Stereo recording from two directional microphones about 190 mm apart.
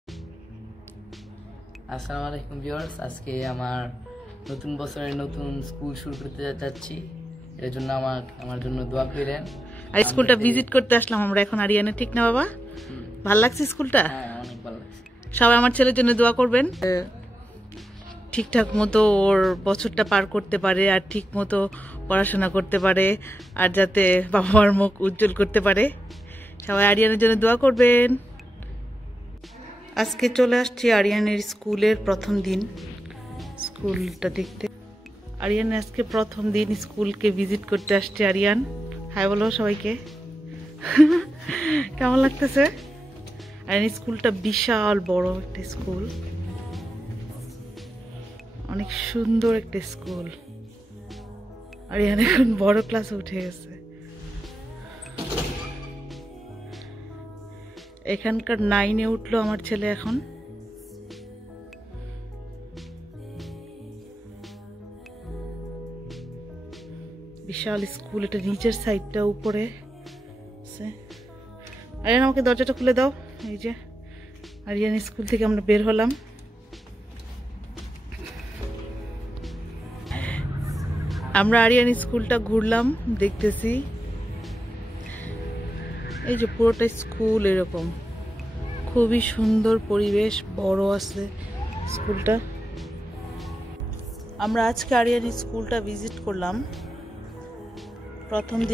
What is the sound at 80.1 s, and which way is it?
Music, 5° left (ahead or behind).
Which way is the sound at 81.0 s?
5° left (ahead or behind).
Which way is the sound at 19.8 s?
5° left (ahead or behind).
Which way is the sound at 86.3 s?
10° left (ahead or behind).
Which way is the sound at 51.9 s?
5° right (ahead or behind).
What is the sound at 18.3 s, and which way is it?
Speech, 5° left (ahead or behind).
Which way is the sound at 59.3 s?
Centre (ahead or behind).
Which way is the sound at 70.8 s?
15° right (ahead or behind).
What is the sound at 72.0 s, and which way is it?
Speech, 10° right (ahead or behind).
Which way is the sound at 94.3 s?
Centre (ahead or behind).